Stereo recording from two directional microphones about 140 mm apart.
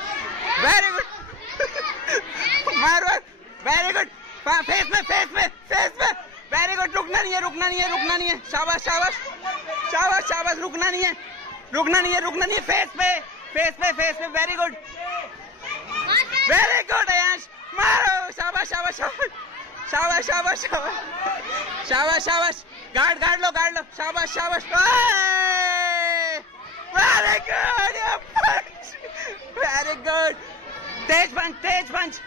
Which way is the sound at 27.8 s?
25° right (ahead or behind).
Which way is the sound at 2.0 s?
15° right (ahead or behind).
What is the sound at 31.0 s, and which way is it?
A man's voice, 15° right (ahead or behind).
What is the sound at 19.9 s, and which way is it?
Speech, 20° right (ahead or behind).